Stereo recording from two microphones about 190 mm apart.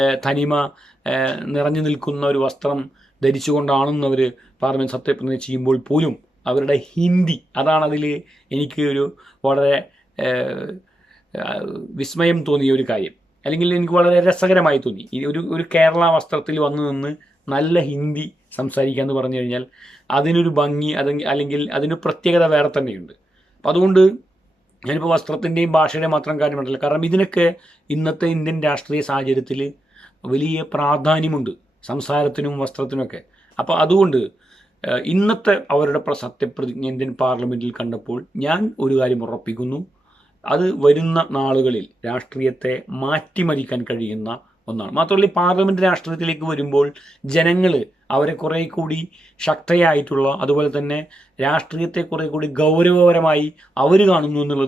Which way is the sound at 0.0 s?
Centre (ahead or behind).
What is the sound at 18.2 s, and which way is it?
Speech, 10° left (ahead or behind).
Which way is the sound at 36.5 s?
5° left (ahead or behind).